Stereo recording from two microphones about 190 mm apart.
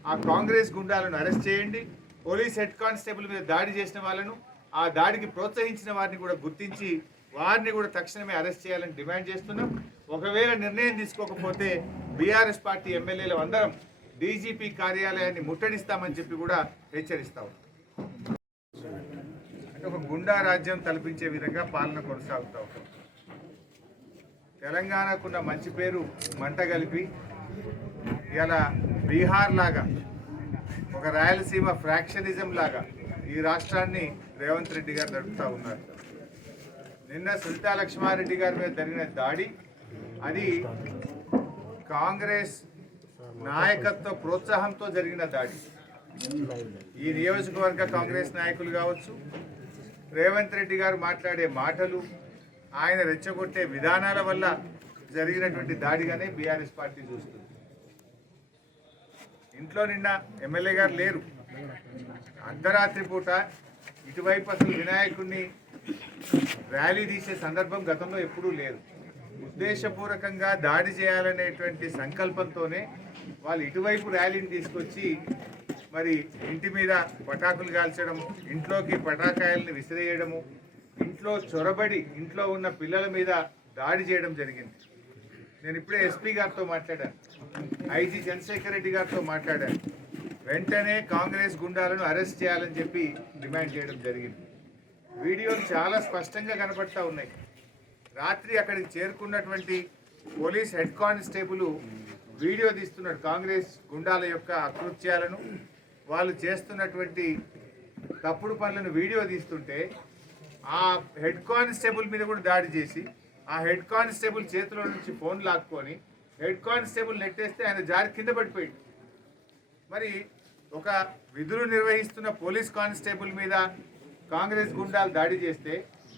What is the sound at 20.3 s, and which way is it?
A man's voice, 15° right (ahead or behind).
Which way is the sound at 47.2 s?
Centre (ahead or behind).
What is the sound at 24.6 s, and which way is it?
A man's voice, centre (ahead or behind).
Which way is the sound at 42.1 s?
Centre (ahead or behind).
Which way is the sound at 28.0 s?
Centre (ahead or behind).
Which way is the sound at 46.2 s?
25° right (ahead or behind).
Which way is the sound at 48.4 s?
15° right (ahead or behind).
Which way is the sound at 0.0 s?
5° right (ahead or behind).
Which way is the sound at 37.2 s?
Centre (ahead or behind).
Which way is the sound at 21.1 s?
15° right (ahead or behind).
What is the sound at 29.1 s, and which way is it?
A man's voice, centre (ahead or behind).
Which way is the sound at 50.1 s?
Centre (ahead or behind).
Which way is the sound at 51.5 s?
15° right (ahead or behind).